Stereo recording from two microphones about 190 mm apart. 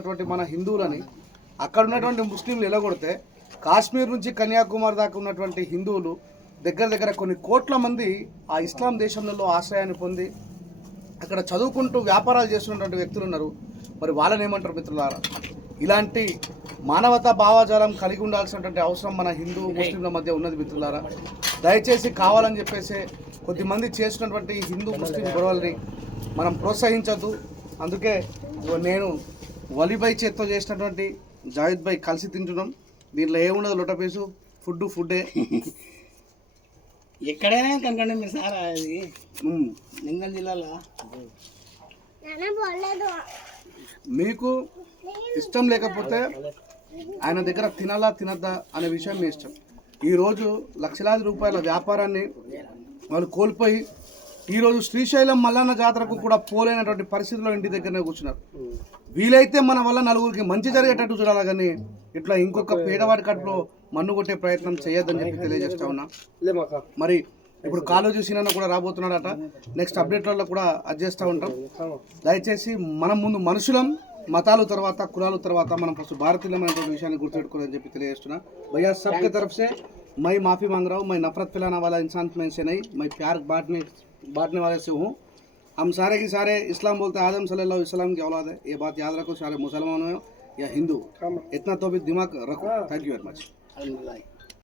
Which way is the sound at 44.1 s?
15° right (ahead or behind).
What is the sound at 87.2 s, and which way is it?
Speech, 35° right (ahead or behind).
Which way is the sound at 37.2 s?
45° left (ahead or behind).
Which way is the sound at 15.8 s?
15° right (ahead or behind).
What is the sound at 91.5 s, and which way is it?
Speech, 35° right (ahead or behind).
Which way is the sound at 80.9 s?
35° right (ahead or behind).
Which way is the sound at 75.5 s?
40° right (ahead or behind).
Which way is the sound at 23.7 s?
15° right (ahead or behind).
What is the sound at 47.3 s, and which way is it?
A man's voice, 15° right (ahead or behind).